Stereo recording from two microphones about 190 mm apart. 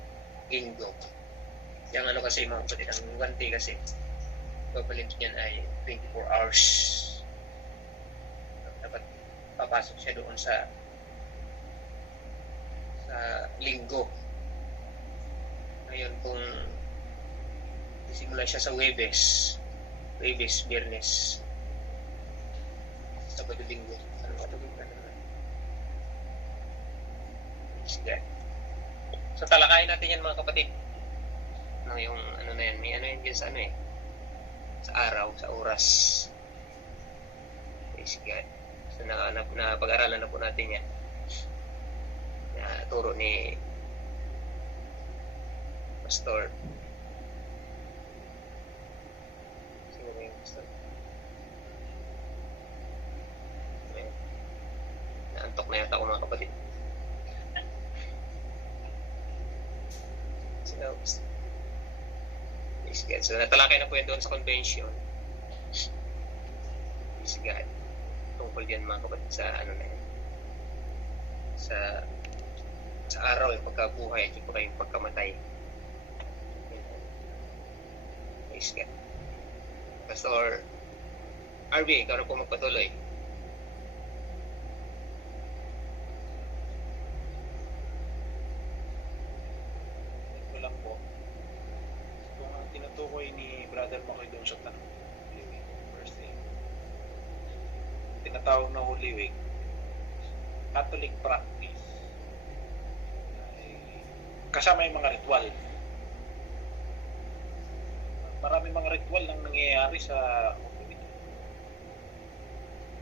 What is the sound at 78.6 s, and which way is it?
Speech, 60° left (ahead or behind).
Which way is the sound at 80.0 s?
60° left (ahead or behind).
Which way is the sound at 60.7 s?
60° left (ahead or behind).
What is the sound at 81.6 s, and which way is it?
A man's voice, 60° left (ahead or behind).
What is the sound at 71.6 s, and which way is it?
A man's voice, 55° left (ahead or behind).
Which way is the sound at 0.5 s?
60° left (ahead or behind).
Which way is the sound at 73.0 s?
55° left (ahead or behind).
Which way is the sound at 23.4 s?
60° left (ahead or behind).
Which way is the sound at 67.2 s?
55° left (ahead or behind).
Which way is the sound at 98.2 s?
60° left (ahead or behind).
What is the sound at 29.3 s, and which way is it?
A man's voice, 60° left (ahead or behind).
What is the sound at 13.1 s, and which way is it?
A man's voice, 55° left (ahead or behind).